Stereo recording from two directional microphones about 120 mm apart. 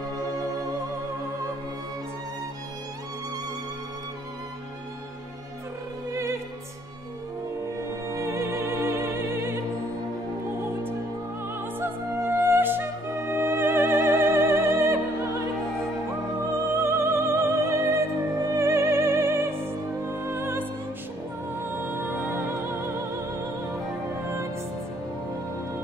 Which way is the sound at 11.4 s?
15° right (ahead or behind).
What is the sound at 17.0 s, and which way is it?
Music, 25° right (ahead or behind).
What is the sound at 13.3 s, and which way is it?
Music, 20° right (ahead or behind).